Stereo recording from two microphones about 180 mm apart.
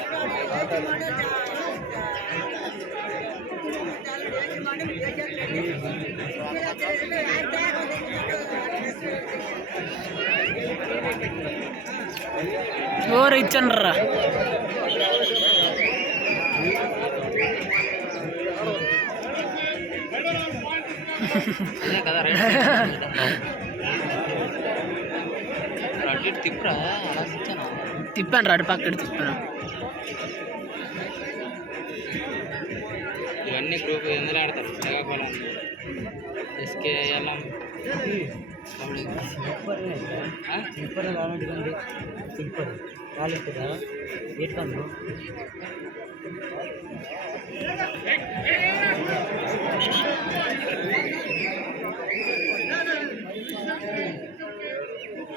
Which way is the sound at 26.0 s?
45° left (ahead or behind).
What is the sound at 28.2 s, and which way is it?
Speech, 5° left (ahead or behind).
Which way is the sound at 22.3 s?
10° left (ahead or behind).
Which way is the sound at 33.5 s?
55° left (ahead or behind).